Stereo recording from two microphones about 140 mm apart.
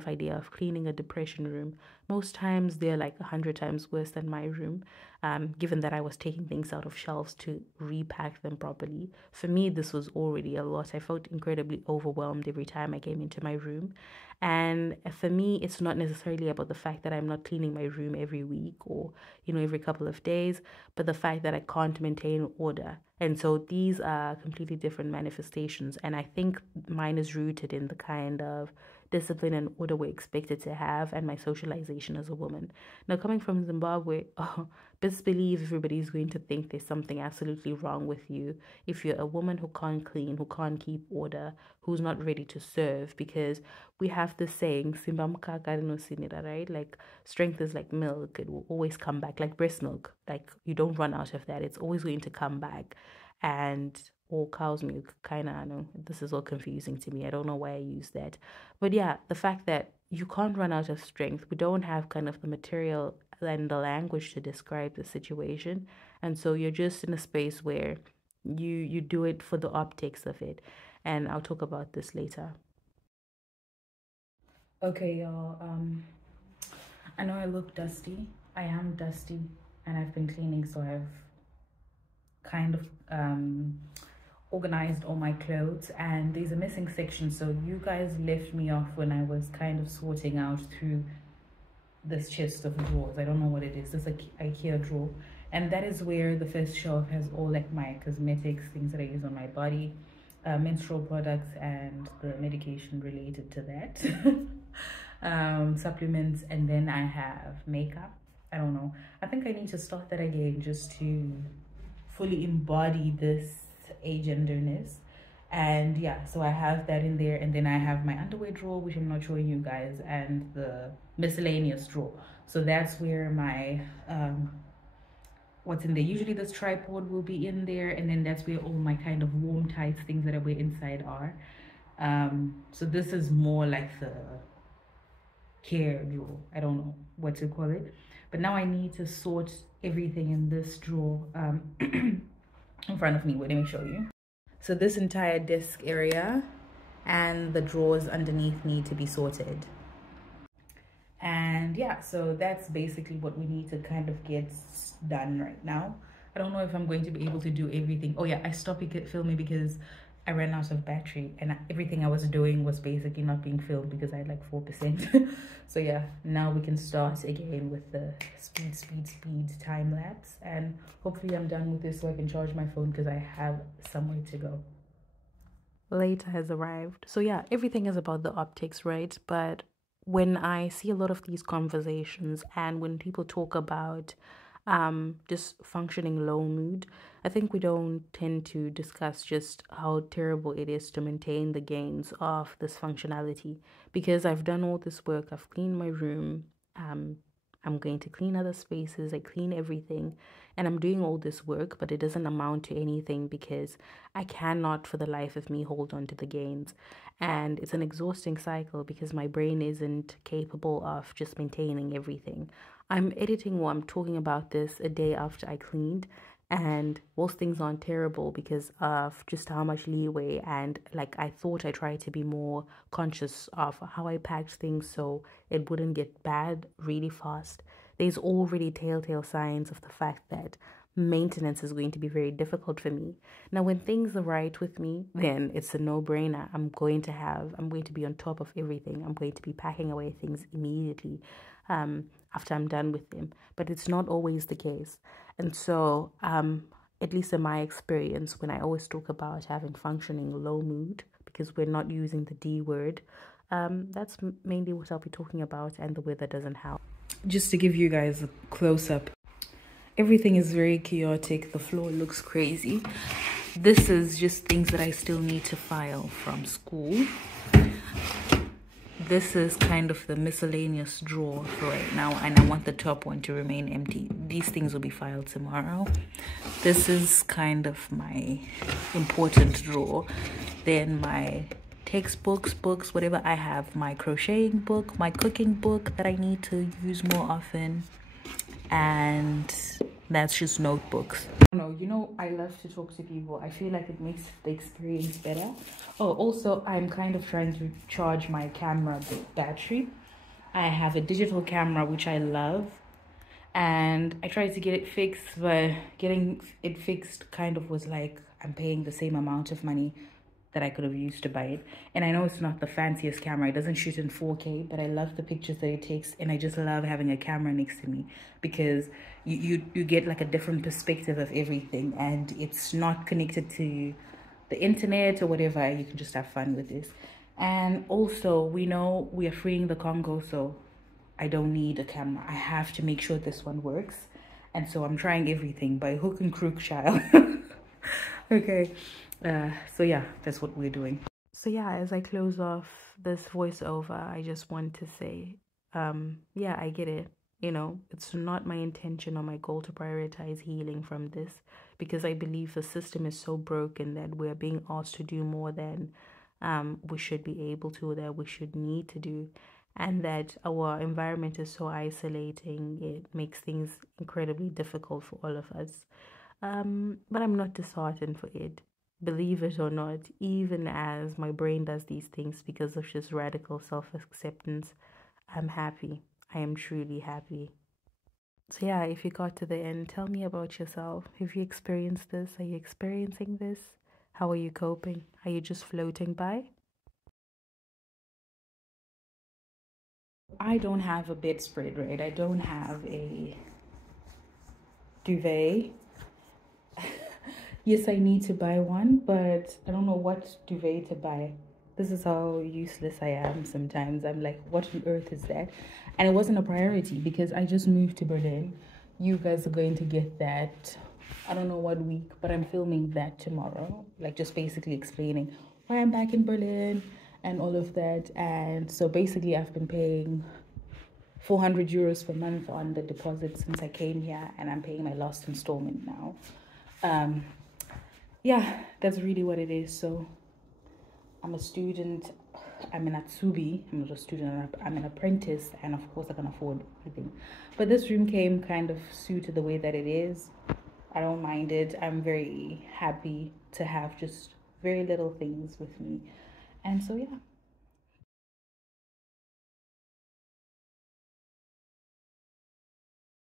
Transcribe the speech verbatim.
idea of cleaning a depression room. Most times they're like a hundred times worse than my room, um, given that I was taking things out of shelves to repack them properly. For me, this was already a lot. I felt incredibly overwhelmed every time I came into my room. And for me, it's not necessarily about the fact that I'm not cleaning my room every week or, you know, every couple of days, but the fact that I can't maintain order. And so these are completely different manifestations. And I think mine is rooted in the kind of discipline and order we're expected to have and my socialization as a woman. Now, coming from Zimbabwe, oh, best believe everybody's going to think there's something absolutely wrong with you if you're a woman who can't clean, who can't keep order, who's not ready to serve, because we have this saying, Simba mkaka no sinira, right? Like, strength is like milk. It will always come back, like breast milk. Like, you don't run out of that. It's always going to come back. And or cow's milk, kind of, I know this is all confusing to me. I don't know why I use that. But yeah, the fact that you can't run out of strength. We don't have kind of the material and the language to describe the situation. And so you're just in a space where you, you do it for the optics of it. And I'll talk about this later. Okay, y'all. Um, I know I look dusty. I am dusty. And I've been cleaning, so I've kind of um organized all my clothes, and there's a missing section. So you guys left me off when I was kind of sorting out through this chest of drawers. I don't know what it is. This is a IKEA drawer, and that is where the first shelf has all like my cosmetics, things that I use on my body, uh, menstrual products, and the medication related to that, um supplements, and then I have makeup. I don't know, I think I need to start that again just to fully embody this agenderness. And yeah, so I have that in there, and then I have my underwear drawer, which I'm not showing you guys, and the miscellaneous drawer. So that's where my um what's in there. Usually this tripod will be in there, and then that's where all my kind of warm tights, things that I wear inside, are. Um so this is more like the care drawer. I don't know what to call it, but now I need to sort everything in this drawer um in front of me. Wait, let me show you. So this entire desk area and the drawers underneath need to be sorted. And yeah, so that's basically what we need to kind of get done right now. I don't know if I'm going to be able to do everything. Oh yeah, I stopped filming because I ran out of battery, and everything I was doing was basically not being filmed because I had like four percent. So yeah, now we can start again with the speed, speed, speed time lapse. And hopefully I'm done with this so I can charge my phone because I have somewhere to go. Later has arrived. So yeah, everything is about the optics, right? But when I see a lot of these conversations and when people talk about um just functioning low mood, I think we don't tend to discuss just how terrible it is to maintain the gains of this functionality. Because I've done all this work, I've cleaned my room, um I'm going to clean other spaces, I clean everything, and I'm doing all this work, but it doesn't amount to anything because I cannot for the life of me hold on to the gains. And it's an exhausting cycle because my brain isn't capable of just maintaining everything. I'm editing while I'm talking about this a day after I cleaned, and most things aren't terrible because of just how much leeway, and like I thought I tried to be more conscious of how I packed things so it wouldn't get bad really fast. There's already telltale signs of the fact that maintenance is going to be very difficult for me. Now, when things are right with me, then it's a no-brainer. I'm going to have, I'm going to be on top of everything. I'm going to be packing away things immediately. um, after I'm done with them. But it's not always the case. And so, um, at least in my experience, when I always talk about having functioning low mood, because we're not using the D word, um, that's mainly what I'll be talking about, and the weather doesn't help. Just to give you guys a close-up, everything is very chaotic. The floor looks crazy. This is just things that I still need to file from school. This is kind of the miscellaneous drawer for right now, and I want the top one to remain empty. These things will be filed tomorrow. This is kind of my important drawer. Then my textbooks, books, whatever I have. My crocheting book, my cooking book that I need to use more often. And that's just notebooks. No, you know, I love to talk to people. I feel like it makes the experience better. Oh, also, I'm kind of trying to charge my camera battery. I have a digital camera, which I love. And I tried to get it fixed, but getting it fixed kind of was like, I'm paying the same amount of money that I could have used to buy it. And I know it's not the fanciest camera. It doesn't shoot in four K, but I love the pictures that it takes. And I just love having a camera next to me, because you, you, you get like a different perspective of everything. And it's not connected to the internet or whatever. You can just have fun with this. And also, we know we are freeing the Congo, so I don't need a camera. I have to make sure this one works. And so I'm trying everything by hook and crook, child. Okay. Uh, so yeah, that's what we're doing. So yeah, as I close off this voiceover, I just want to say, um, yeah, I get it. You know, it's not my intention or my goal to prioritize healing from this, because I believe the system is so broken that we're being asked to do more than um, we should be able to, or that we should need to do. And that our environment is so isolating, it makes things incredibly difficult for all of us. Um, but I'm not disheartened for it. Believe it or not, even as my brain does these things because of just radical self-acceptance, I'm happy. I am truly happy. So yeah, if you got to the end, tell me about yourself. Have you experienced this? Are you experiencing this? How are you coping? Are you just floating by? I don't have a bedspread, right? I don't have a duvet. Yes, I need to buy one, but I don't know what duvet to buy. This is how useless I am sometimes. I'm like, what on earth is that? And it wasn't a priority because I just moved to Berlin. You guys are going to get that, I don't know what week, but I'm filming that tomorrow. Like just basically explaining why I'm back in Berlin and all of that. And so basically I've been paying four hundred euros per month on the deposit since I came here, and I'm paying my last installment now. Um, yeah, that's really what it is. So I'm a student, I'm an Atsubi, I'm not a student, I'm an apprentice, and of course I can afford everything. But this room came kind of suited the way that it is. I don't mind it. I'm very happy to have just very little things with me. And so yeah.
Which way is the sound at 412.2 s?
5° right (ahead or behind).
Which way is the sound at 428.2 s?
15° right (ahead or behind).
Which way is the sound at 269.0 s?
15° left (ahead or behind).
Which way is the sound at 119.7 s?
10° right (ahead or behind).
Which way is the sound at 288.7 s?
5° right (ahead or behind).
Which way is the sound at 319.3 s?
5° right (ahead or behind).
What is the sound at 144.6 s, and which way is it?
Speech, 5° left (ahead or behind).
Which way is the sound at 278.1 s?
10° left (ahead or behind).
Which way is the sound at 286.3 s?
Centre (ahead or behind).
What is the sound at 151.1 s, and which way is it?
Speech, 15° right (ahead or behind).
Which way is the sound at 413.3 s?
35° right (ahead or behind).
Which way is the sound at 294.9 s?
45° right (ahead or behind).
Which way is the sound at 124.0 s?
Centre (ahead or behind).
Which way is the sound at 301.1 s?
25° right (ahead or behind).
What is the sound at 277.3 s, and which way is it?
Speech, 5° right (ahead or behind).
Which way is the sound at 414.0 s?
20° right (ahead or behind).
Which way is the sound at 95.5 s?
10° right (ahead or behind).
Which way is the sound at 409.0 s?
25° right (ahead or behind).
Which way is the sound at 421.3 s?
30° right (ahead or behind).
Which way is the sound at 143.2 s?
10° right (ahead or behind).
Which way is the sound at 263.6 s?
10° left (ahead or behind).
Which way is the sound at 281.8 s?
10° left (ahead or behind).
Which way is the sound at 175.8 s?
20° left (ahead or behind).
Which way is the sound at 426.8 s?
20° right (ahead or behind).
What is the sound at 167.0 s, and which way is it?
A woman's voice, 20° right (ahead or behind).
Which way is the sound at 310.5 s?
15° right (ahead or behind).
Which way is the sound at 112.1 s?
15° right (ahead or behind).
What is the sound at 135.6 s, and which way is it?
A woman's voice, 5° left (ahead or behind).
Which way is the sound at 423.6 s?
20° right (ahead or behind).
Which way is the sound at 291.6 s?
25° right (ahead or behind).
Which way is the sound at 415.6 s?
30° right (ahead or behind).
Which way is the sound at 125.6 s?
5° left (ahead or behind).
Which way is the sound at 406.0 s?
30° right (ahead or behind).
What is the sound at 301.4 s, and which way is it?
Speech, 5° right (ahead or behind).